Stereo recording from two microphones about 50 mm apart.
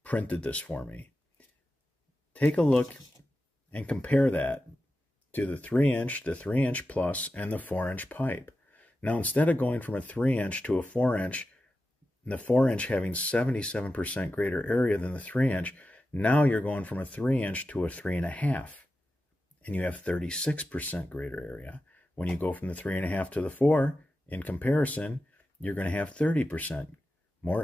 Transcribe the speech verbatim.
printed this for me. Take a look and compare that to the three inch, the three inch plus, and the four inch pipe. Now, instead of going from a three inch to a four inch, the four inch having seventy-seven percent greater area than the three inch, now you're going from a three inch to a three and a half, and you have thirty-six percent greater area. When you go from the three and a half to the four, in comparison, you're going to have thirty percent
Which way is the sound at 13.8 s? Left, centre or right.
Left.